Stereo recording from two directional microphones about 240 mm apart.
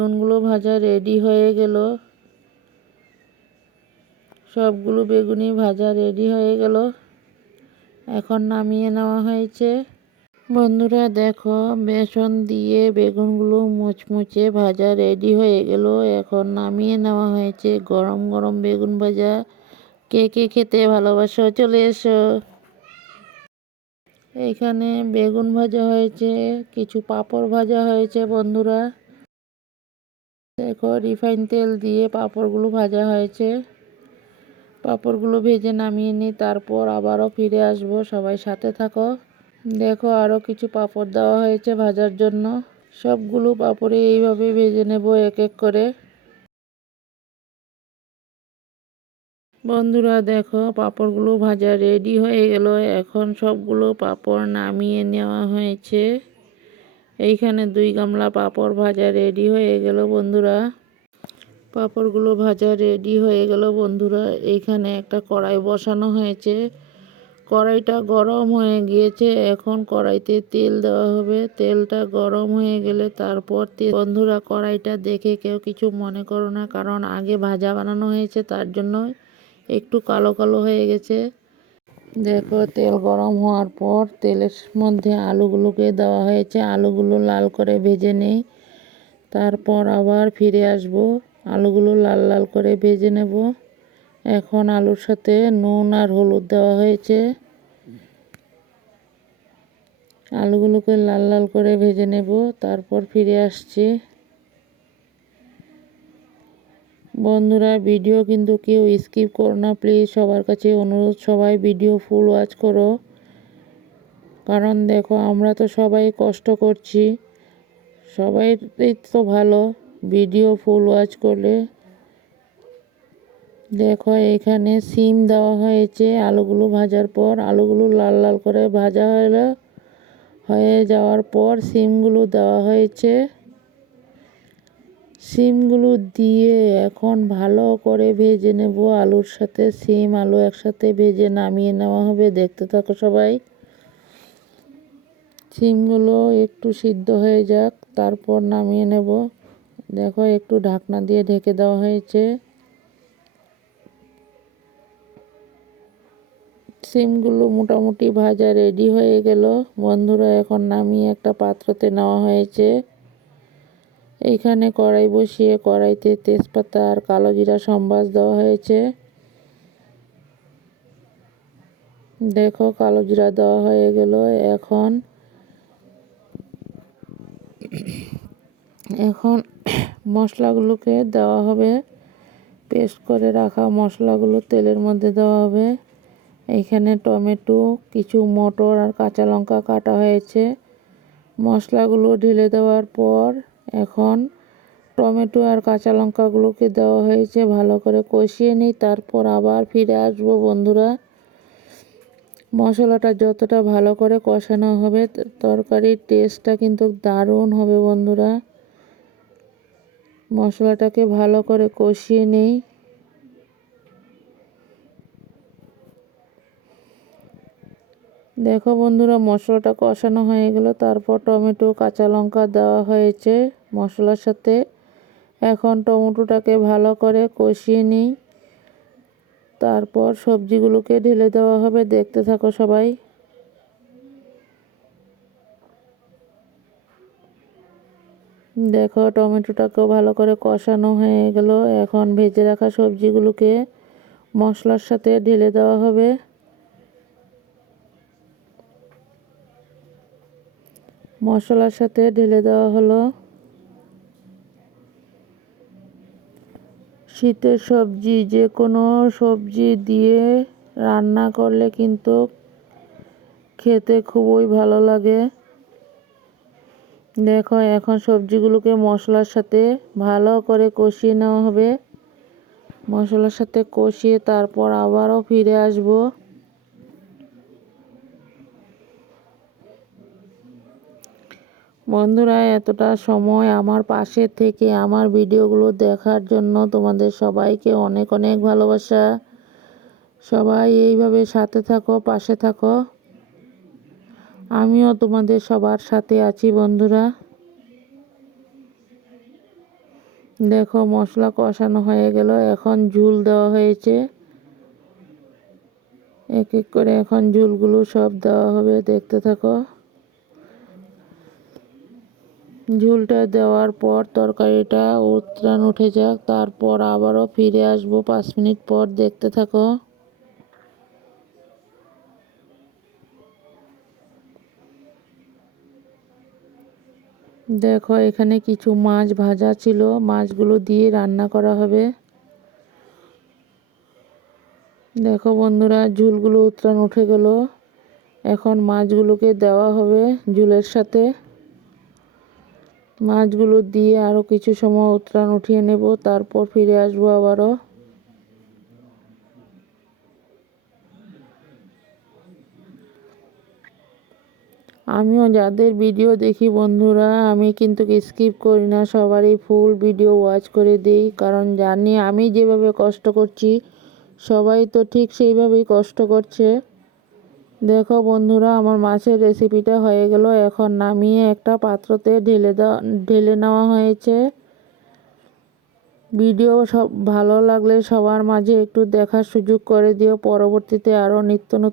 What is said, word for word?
বেগুনগুলো ভাজা রেডি হয়ে গেল। সবগুলো বেগুনি ভাজা রেডি হয়ে গেল। এখন নামিয়ে নেওয়া হয়েছে। বন্ধুরা দেখো, বেসন দিয়ে বেগুনগুলো মুচমুচে ভাজা রেডি হয়ে গেল। এখন নামিয়ে নেওয়া হয়েছে। গরম গরম বেগুন ভাজা কে কে খেতে ভালোবাসো চলে এসো। এখানে বেগুন ভাজা হয়েছে, কিছু পাঁপড় ভাজা হয়েছে। বন্ধুরা দেখো, রিফাইন তেল দিয়ে পাঁপড়গুলো ভাজা হয়েছে। পাঁপড়গুলো ভেজে নামিয়ে নিই, তারপর আবারও ফিরে আসবো। সবাই সাথে থাকো। দেখো, আরও কিছু পাঁপড় দেওয়া হয়েছে ভাজার জন্য। সবগুলো পাঁপড়ে এইভাবে ভেজে নেব এক এক করে। বন্ধুরা দেখো, পাঁপড়গুলো ভাজা রেডি হয়ে গেল। এখন সবগুলো পাঁপড় নামিয়ে নেওয়া হয়েছে। এইখানে দুই গামলা পাঁপড় ভাজা রেডি হয়ে গেল। বন্ধুরা পাঁপড়গুলো ভাজা রেডি হয়ে গেল। বন্ধুরা এইখানে একটা কড়াই বসানো হয়েছে। কড়াইটা গরম হয়ে গিয়েছে। এখন কড়াইতে তেল দেওয়া হবে। তেলটা গরম হয়ে গেলে তারপর বন্ধুরা কড়াইটা দেখে কেউ কিছু মনে করো না, কারণ আগে ভাজা বানানো হয়েছে, তার জন্য একটু কালো কালো হয়ে গেছে। দেখো, তেল গরম হওয়ার পর তেলের মধ্যে আলুগুলোকে দেওয়া হয়েছে। আলুগুলো লাল করে ভেজে নেই, তারপর আবার ফিরে আসব। আলুগুলো লাল লাল করে ভেজে নেব। এখন আলুর সাথে নুন আর হলুদ দেওয়া হয়েছে। আলুগুলোকে লাল লাল করে ভেজে নেব, তারপর ফিরে আসছি। বন্ধুরা ভিডিও কিন্তু কেউ স্কিপ করো না প্লিজ, সবার কাছে অনুরোধ, সবাই ভিডিও ফুল ওয়াচ করো। কারণ দেখো, আমরা তো সবাই কষ্ট করছি, সবাই তো ভালো ভিডিও ফুল ওয়াচ করলে। দেখো, এখানে সিম দেওয়া হয়েছে আলুগুলো ভাজার পর। আলুগুলো লাল লাল করে ভাজা হলো, হয়ে যাওয়ার পর সিমগুলো দেওয়া হয়েছে। সিমগুলো দিয়ে এখন ভালো করে ভেজে নেব। আলুর সাথে সিম আলু একসাথে ভেজে নামিয়ে নেওয়া হবে। দেখতে থাকো সবাই। সিমগুলো একটু সিদ্ধ হয়ে যাক, তারপর নামিয়ে নেব। দেখো, একটু ঢাকনা দিয়ে ঢেকে দেওয়া হয়েছে। সিমগুলো মোটামুটি ভাজা রেডি হয়ে গেল। বন্ধুরা এখন নামিয়ে একটা পাত্রতে নেওয়া হয়েছে। এইখানে কড়াই বসিয়ে কড়াইতে তেজপাতা আর কালো জিরা সম্বাস দেওয়া হয়েছে। দেখো, কালো জিরা দেওয়া হয়ে গেল। এখন এখন মশলাগুলোকে দেওয়া হবে। পেস্ট করে রাখা মশলাগুলো তেলের মধ্যে দেওয়া হবে। এইখানে টমেটো, কিছু মটর আর কাঁচা লঙ্কা কাটা হয়েছে। মশলাগুলো ঢেলে দেওয়ার পর এখন টমেটো আর কাঁচা লঙ্কাগুলোকে দেওয়া হয়েছে। ভালো করে কষিয়ে নিই, তারপর আবার ফিরে আসবো। বন্ধুরা মশলাটা যতটা ভালো করে কষানো হবে, তরকারির টেস্টটা কিন্তু দারুণ হবে। বন্ধুরা মশলাটাকে ভালো করে কষিয়ে নেই। দেখো বন্ধুরা, মশলাটা কষানো হয়ে গেল, তারপর টমেটো কাঁচা লঙ্কা দেওয়া হয়েছে মশলার সাথে। এখন টমেটোটাকে ভালো করে কষিয়ে নিই, তারপর সবজিগুলোকে ঢেলে দেওয়া হবে। দেখতে থাকো সবাই। দেখো টমেটোটাকেও ভালো করে কষানো হয়ে গেল। এখন ভেজে রাখা সবজিগুলোকে মশলার সাথে ঢেলে দেওয়া হবে। মশলার সাথে ঢেলে দেওয়া হলো। শীতের সবজি, যে কোনো সবজি দিয়ে রান্না করলে কিন্তু খেতে খুবই ভালো লাগে। দেখো এখন সবজিগুলোকে মশলার সাথে ভালো করে কষিয়ে নেওয়া হবে। মশলার সাথে কষিয়ে তারপর আবারও ফিরে আসব। বন্ধুরা, এতটা সময় আমার পাশে থেকে আমার ভিডিওগুলো দেখার জন্য তোমাদের সবাইকে অনেক অনেক ভালোবাসা। সবাই এইভাবে সাথে থাকো, পাশে থাকো। আমিও তোমাদের সবার সাথে আছি বন্ধুরা। দেখো মশলা কষানো হয়ে গেল, এখন ঝোল দেওয়া হয়েছে। এক এক করে এখন ঝোলগুলো সব দেওয়া হবে। দেখতে থাকো। ঝোলটা দেওয়ার পর তরকারিটা উতরান উঠে যাক, তারপর আবারও ফিরে আসবো পাঁচ মিনিট পর। দেখতে থাকো। দেখো এখানে কিছু মাছ ভাজা ছিল, মাছগুলো দিয়ে রান্না করা হবে। দেখো বন্ধুরা, ঝোলগুলো উতরান উঠে গেল। এখন মাছগুলোকে দেওয়া হবে ঝোলের সাথে। মাছগুলো দিয়ে আরও কিছু সময় উতরান উঠিয়ে নেব, তারপর ফিরে আসবো আবারও। আমিও যাদের ভিডিও দেখি বন্ধুরা, আমি কিন্তু স্কিপ করি না, সবারই ফুল ভিডিও ওয়াচ করে দিই। কারণ জানি আমি যেভাবে কষ্ট করছি সবাই তো ঠিক সেইভাবেই কষ্ট করছে। দেখো বন্ধুরা, আমার মাছের রেসিপিটা হয়ে গেল। এখন নামিয়ে একটা পাত্রতে ঢেলে দেওয়া ঢেলে নেওয়া হয়েছে। ভিডিও সব ভালো লাগলে সবার মাঝে একটু দেখার সুযোগ করে দিও। পরবর্তীতে আরও নিত্য নতুন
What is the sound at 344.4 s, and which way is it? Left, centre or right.
Speech, right.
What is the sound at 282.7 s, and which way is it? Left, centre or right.
Speech, right.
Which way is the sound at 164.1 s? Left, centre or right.
Right.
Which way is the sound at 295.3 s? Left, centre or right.
Right.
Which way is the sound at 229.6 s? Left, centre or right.
Right.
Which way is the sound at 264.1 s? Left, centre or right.
Right.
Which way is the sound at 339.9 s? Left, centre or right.
Right.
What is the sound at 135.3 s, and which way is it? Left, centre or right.
Speech, right.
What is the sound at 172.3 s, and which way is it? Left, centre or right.
Speech, right.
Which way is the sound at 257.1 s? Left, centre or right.
Right.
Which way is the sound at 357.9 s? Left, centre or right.
Right.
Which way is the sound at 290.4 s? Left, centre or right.
Right.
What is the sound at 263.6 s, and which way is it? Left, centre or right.
Speech, centre.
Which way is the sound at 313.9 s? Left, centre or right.
Right.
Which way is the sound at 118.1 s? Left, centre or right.
Right.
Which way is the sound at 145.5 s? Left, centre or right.
Right.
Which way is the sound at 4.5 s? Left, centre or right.
Right.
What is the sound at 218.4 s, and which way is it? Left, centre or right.
Speech, right.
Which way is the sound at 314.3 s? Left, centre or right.
Right.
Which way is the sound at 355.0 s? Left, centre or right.
Right.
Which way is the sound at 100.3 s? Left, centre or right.
Right.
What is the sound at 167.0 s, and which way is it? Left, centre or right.
Speech, right.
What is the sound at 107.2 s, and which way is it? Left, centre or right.
Speech, right.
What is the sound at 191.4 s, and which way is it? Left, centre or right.
Speech, right.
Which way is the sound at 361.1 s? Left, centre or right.
Right.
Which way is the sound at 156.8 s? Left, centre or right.
Right.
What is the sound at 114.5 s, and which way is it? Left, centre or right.
Speech, right.